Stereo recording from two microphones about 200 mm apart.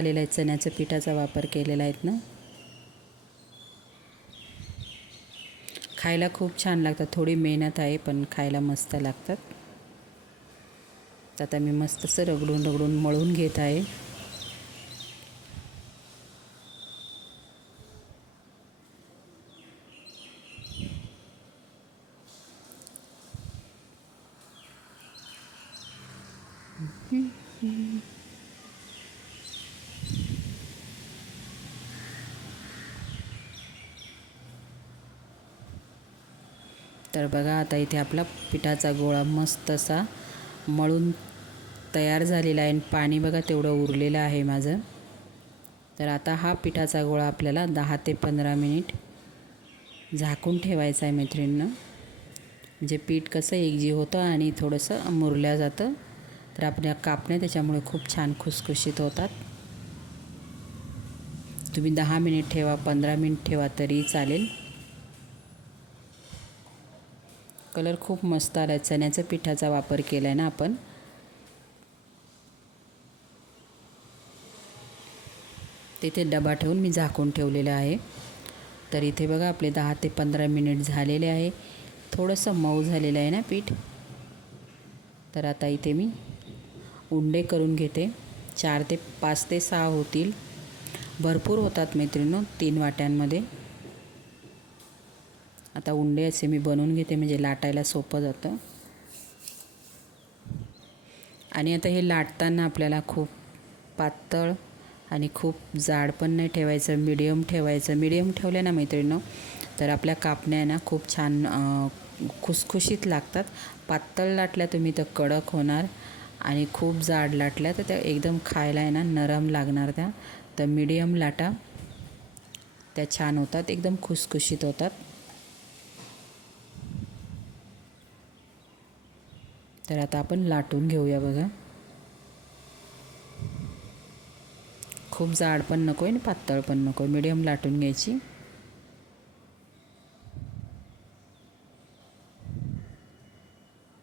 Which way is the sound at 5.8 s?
45° right (ahead or behind).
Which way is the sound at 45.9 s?
45° right (ahead or behind).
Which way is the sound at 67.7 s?
40° right (ahead or behind).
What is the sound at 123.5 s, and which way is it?
Speech, 40° right (ahead or behind).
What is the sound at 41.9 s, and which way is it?
Speech, 45° right (ahead or behind).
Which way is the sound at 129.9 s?
45° right (ahead or behind).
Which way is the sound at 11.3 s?
40° right (ahead or behind).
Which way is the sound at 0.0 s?
40° right (ahead or behind).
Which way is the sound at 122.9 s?
45° right (ahead or behind).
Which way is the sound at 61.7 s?
45° right (ahead or behind).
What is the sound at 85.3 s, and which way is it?
Speech, 40° right (ahead or behind).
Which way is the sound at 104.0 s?
50° right (ahead or behind).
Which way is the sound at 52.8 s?
40° right (ahead or behind).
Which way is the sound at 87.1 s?
40° right (ahead or behind).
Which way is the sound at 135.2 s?
45° right (ahead or behind).